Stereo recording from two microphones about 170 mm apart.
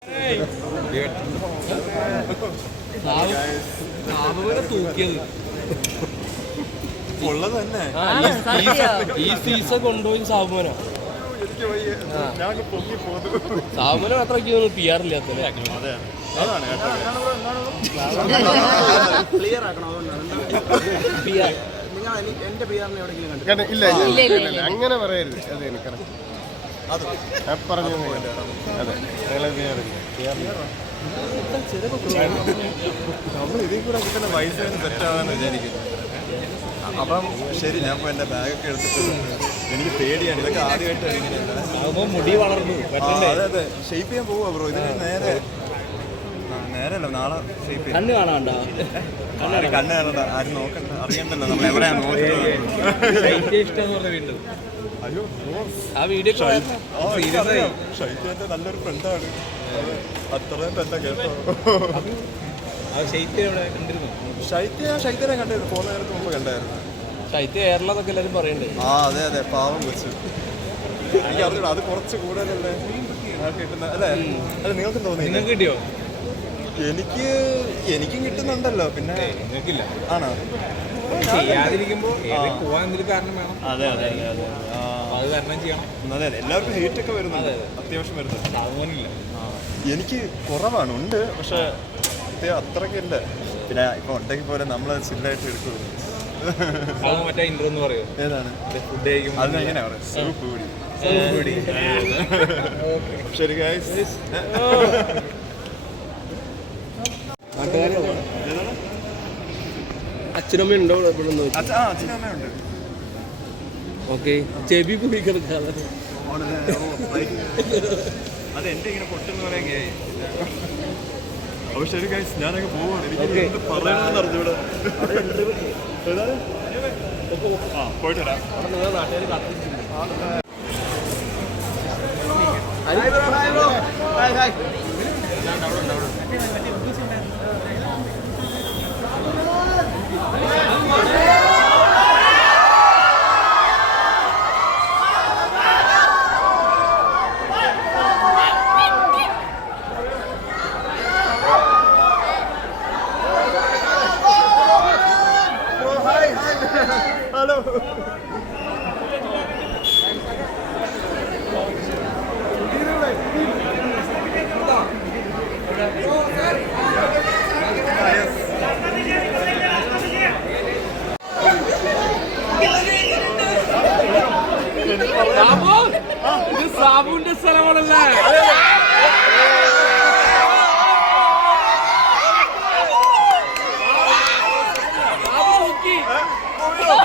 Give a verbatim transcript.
ഉള്ളത് തന്നെ ഈ സീസൺ കൊണ്ടുപോയി സാബുമനോ സാബുമന മാത്രം പി ആർ ഇല്ലാത്തല്ലേ. ക്ലിയർ ആക്കണം. അങ്ങനെ പറയരുത്. അതെ എനിക്ക് പറഞ്ഞു. അതെ ഞങ്ങളെ പി ആർ നമ്മൾ ഇതിൽ കൂടെ കിട്ടുന്ന പൈസ തെറ്റാവാന്ന് വിചാരിക്കുന്നു. അപ്പം ശരി, ഞാൻ ഇപ്പോൾ എൻ്റെ ബാഗൊക്കെ എടുത്തിട്ട് എനിക്ക് പേടിയാണ്. ഇതൊക്കെ ആദ്യമായിട്ടാണ് ഇങ്ങനെ മുടി വളർന്നു. അതെ അതെ ഷേപ്പ് ചെയ്യാൻ പോവാ ബ്രോ. ഇതിന് നേരെ നേരല്ല നാളെ ഷേപ്പ് ചെയ്യാൻ. കണ്ണ് കാണാണ്ട കണ്ണ് കാണണ്ട, ആരും നോക്കണ്ട, അറിയണ്ടല്ലോ നമ്മൾ എവിടെയാണ് നോക്കുന്നത്. അയ്യോ ആ വീഡിയോ ഷൈറ്റേൻ്റെ നല്ലൊരു ഫ്രണ്ടാണ്. അത്രയും തന്നെ കേട്ടോ. ശൈത്യ ശൈത്യനെ കണ്ടായിരുന്നു, പോകുന്ന നേരത്തെ മുമ്പ് കണ്ടായിരുന്നു. ശൈത്യ ഏറെന്നൊക്കെ എല്ലാവരും പറയണ്ടേ. ആ അതെ അതെ പാവം വെച്ചു. എനിക്ക് അറിഞ്ഞു അത് കുറച്ച് കൂടുതലല്ലേ കിട്ടുന്ന അല്ലേ. അല്ല നിങ്ങൾക്കും തോന്നി? നിങ്ങൾക്ക് കിട്ടിയോ? എനിക്ക് എനിക്കും കിട്ടുന്നുണ്ടല്ലോ. പിന്നെ നിങ്ങൾക്കില്ല ആണോ? ചെയ്യാതിരിക്കുമ്പോൾ പോവാൻ എന്തൊരു കാരണം വേണം. അതെ അതെ അതെ അതെ അത് കാരണം ചെയ്യണം. അതെ അതെ എല്ലാവർക്കും ഹെയ്റ്റ് ഒക്കെ വരുന്നുണ്ട്, അത്യാവശ്യം വരുന്നുണ്ട്. സാധനമില്ല, എനിക്ക് കുറവാണ്, ഉണ്ട് പക്ഷെ അത്രയ്ക്കില്ല. പിന്നെ ഇപ്പൊ ഉണ്ടെങ്കിൽ പോലെ നമ്മൾ സില്ലായിട്ട് എടുക്കുള്ളൂ. മറ്റേ ഇൻട്രോ എന്ന് പറയും ഏതാണ് ഫുഡ് കഴിക്കുമ്പോൾ അത് എങ്ങനെയാ പറയാ? സൂപ്പ് കൂടി കൂടി. ശരി ഗൈസ്, അച്ഛനമ്മ ഉണ്ടോ? അച്ഛനമ്മയുണ്ട്. ഓക്കെ ചെവി പോയി കിടക്കാതെ അത് എന്റെ ഇങ്ങനെ പൊട്ടെന്ന് പറയാൻ കേയി. അപ്പോൾ ശരി ഗൈസ്, ഞാനങ്ങ് പോവാണ്. എനിക്ക് പറയണമെന്ന് അറിഞ്ഞൂടെ. ആ പോയിട്ട് വരാം. ഹലോ സാബുന്റെ സ്ഥലമാണല്ലേ?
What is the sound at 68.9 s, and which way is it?
A man's voice, 20° left (ahead or behind).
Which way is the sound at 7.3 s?
15° left (ahead or behind).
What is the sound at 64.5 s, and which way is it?
Speech, 10° left (ahead or behind).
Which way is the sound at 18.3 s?
10° right (ahead or behind).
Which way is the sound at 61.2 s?
20° left (ahead or behind).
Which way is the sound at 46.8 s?
15° left (ahead or behind).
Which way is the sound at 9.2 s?
40° left (ahead or behind).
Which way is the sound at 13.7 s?
40° left (ahead or behind).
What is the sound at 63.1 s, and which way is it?
Speech, 70° left (ahead or behind).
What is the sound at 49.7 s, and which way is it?
A man's voice, 20° left (ahead or behind).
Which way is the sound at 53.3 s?
90° left.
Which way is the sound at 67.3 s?
65° left (ahead or behind).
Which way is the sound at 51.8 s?
10° left (ahead or behind).